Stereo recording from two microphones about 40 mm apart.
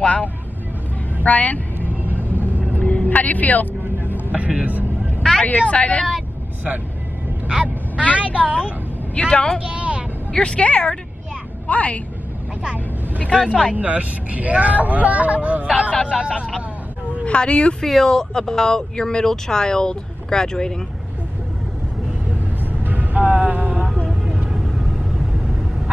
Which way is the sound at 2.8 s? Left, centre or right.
Left.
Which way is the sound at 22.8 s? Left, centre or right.
Right.